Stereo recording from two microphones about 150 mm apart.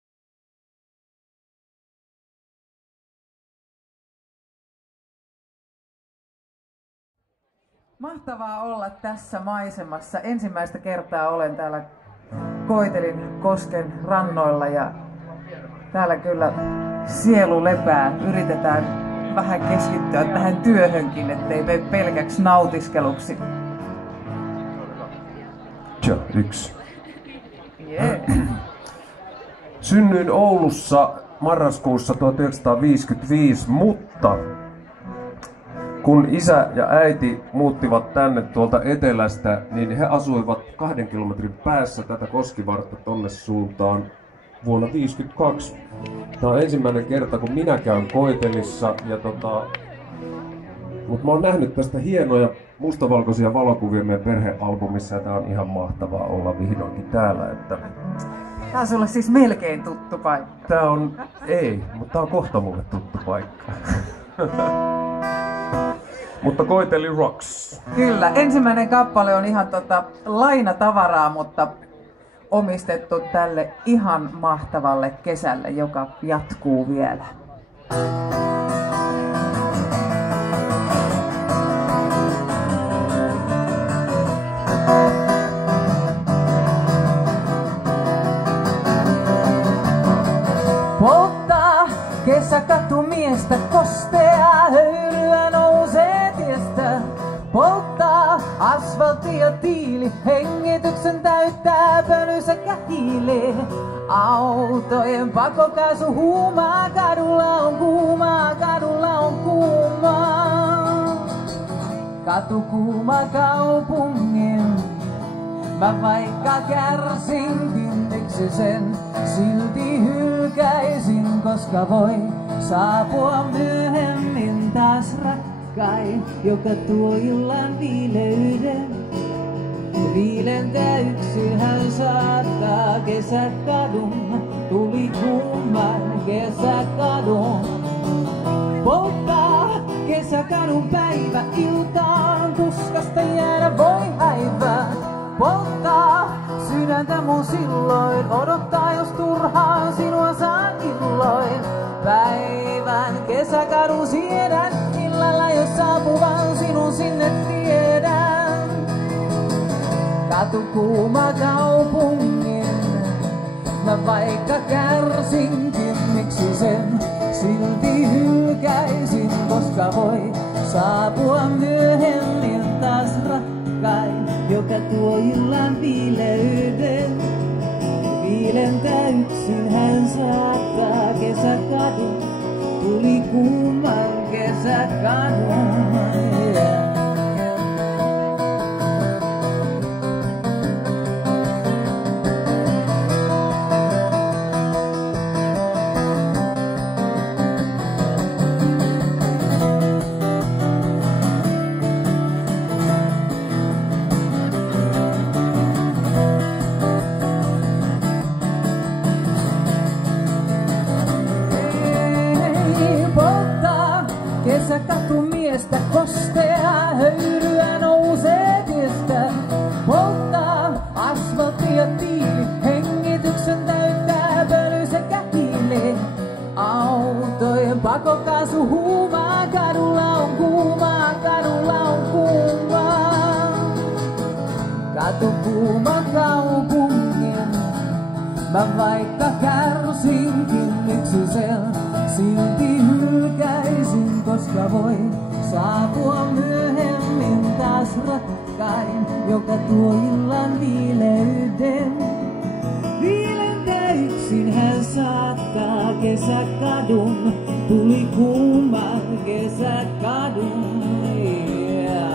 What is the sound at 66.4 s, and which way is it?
A woman's voice, 15° right (ahead or behind).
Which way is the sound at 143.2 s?
40° right (ahead or behind).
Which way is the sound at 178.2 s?
55° right (ahead or behind).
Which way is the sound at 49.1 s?
25° right (ahead or behind).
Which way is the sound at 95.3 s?
30° right (ahead or behind).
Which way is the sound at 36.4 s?
20° right (ahead or behind).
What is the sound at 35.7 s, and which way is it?
Music, 20° right (ahead or behind).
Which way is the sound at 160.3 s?
30° right (ahead or behind).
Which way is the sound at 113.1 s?
30° right (ahead or behind).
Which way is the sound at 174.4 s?
55° right (ahead or behind).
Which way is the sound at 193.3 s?
30° right (ahead or behind).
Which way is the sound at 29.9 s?
10° right (ahead or behind).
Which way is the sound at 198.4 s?
35° right (ahead or behind).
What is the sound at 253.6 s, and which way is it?
Music, 65° right (ahead or behind).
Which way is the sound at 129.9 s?
65° right (ahead or behind).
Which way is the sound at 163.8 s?
35° right (ahead or behind).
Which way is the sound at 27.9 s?
20° right (ahead or behind).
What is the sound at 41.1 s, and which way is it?
Speech, 65° right (ahead or behind).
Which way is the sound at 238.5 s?
30° right (ahead or behind).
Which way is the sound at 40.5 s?
45° right (ahead or behind).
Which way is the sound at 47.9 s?
35° right (ahead or behind).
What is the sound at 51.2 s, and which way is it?
A man's voice, 50° right (ahead or behind).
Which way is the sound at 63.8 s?
20° right (ahead or behind).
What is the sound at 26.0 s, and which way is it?
A man's voice, 15° right (ahead or behind).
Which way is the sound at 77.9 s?
20° right (ahead or behind).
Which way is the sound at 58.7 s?
15° right (ahead or behind).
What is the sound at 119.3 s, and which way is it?
Music, 25° right (ahead or behind).